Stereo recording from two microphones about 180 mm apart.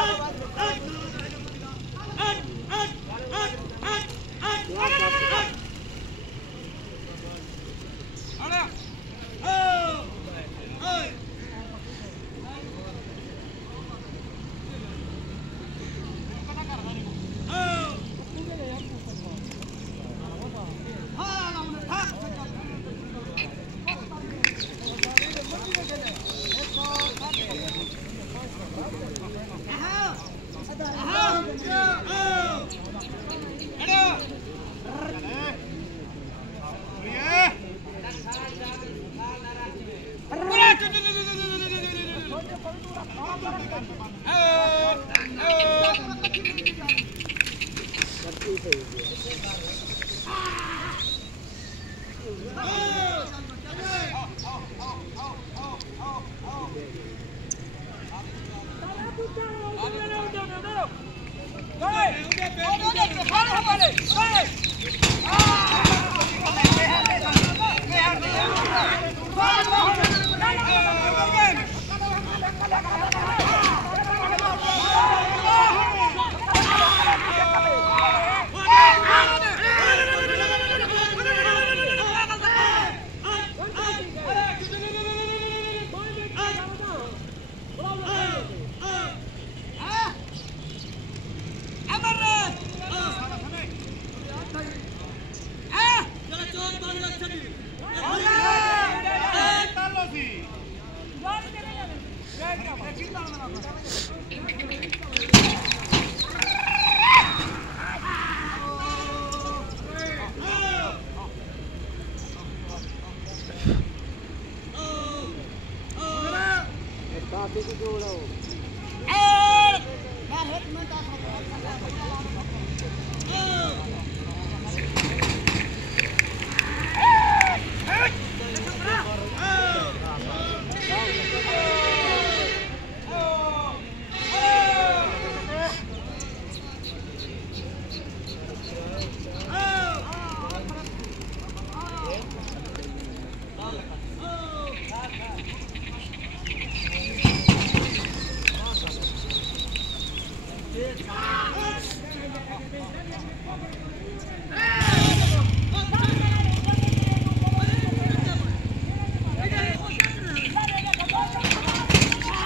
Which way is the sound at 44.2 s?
60° left (ahead or behind).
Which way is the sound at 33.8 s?
45° left (ahead or behind).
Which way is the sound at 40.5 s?
50° left (ahead or behind).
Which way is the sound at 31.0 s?
10° right (ahead or behind).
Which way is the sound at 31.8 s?
30° right (ahead or behind).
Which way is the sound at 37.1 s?
25° left (ahead or behind).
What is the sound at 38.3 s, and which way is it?
Vehicle, 40° left (ahead or behind).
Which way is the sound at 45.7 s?
45° left (ahead or behind).